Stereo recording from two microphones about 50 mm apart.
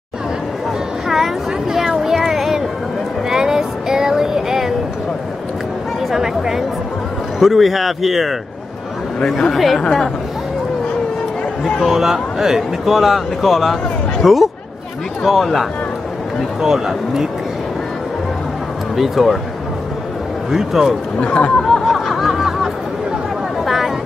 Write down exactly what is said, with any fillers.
Hi, I'm Sophia. We are in Venice, Italy, and these are my friends. Who do we have here? Nicola. Hey, Nicola, Nicola. Who? Nicola. Nicola. Nick. Vitor. Vitor. Bye.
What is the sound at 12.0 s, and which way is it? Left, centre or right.
Speech, centre.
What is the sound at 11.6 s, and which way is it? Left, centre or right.
Speech, centre.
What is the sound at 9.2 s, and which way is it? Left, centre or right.
Speech, centre.